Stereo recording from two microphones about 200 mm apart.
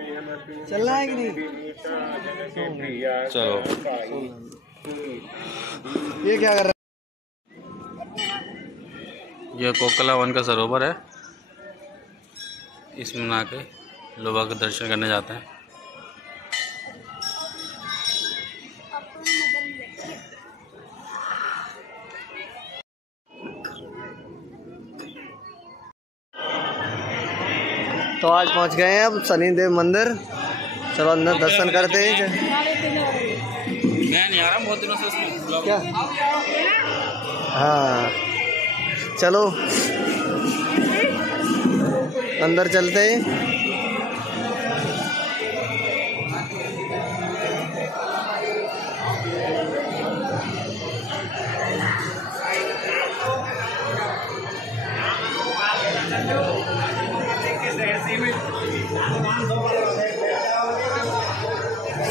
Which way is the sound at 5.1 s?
15° right (ahead or behind).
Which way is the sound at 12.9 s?
5° right (ahead or behind).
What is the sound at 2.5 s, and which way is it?
Speech, 55° right (ahead or behind).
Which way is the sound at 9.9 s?
Centre (ahead or behind).